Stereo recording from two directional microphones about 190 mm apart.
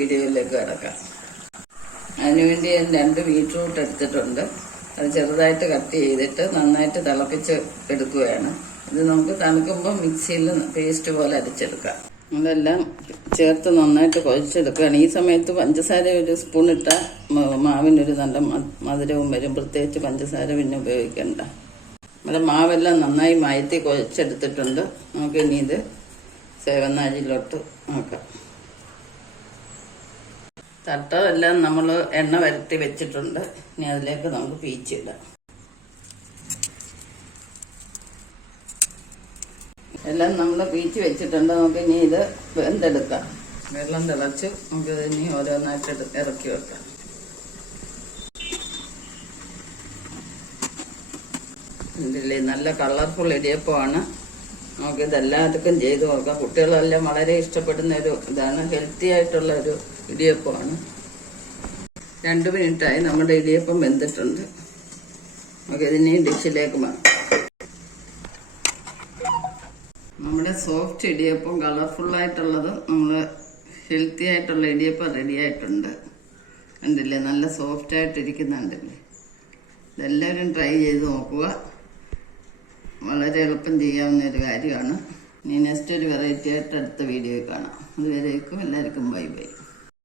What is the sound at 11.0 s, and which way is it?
Speech, 55° left (ahead or behind).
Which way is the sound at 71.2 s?
45° left (ahead or behind).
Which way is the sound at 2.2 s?
55° left (ahead or behind).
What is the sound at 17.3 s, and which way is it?
Speech, 45° left (ahead or behind).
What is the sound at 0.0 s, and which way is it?
Speech, 55° left (ahead or behind).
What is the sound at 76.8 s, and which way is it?
Speech, 40° left (ahead or behind).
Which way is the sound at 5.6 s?
50° left (ahead or behind).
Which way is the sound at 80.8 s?
40° left (ahead or behind).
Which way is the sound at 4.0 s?
55° left (ahead or behind).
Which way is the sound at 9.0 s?
15° left (ahead or behind).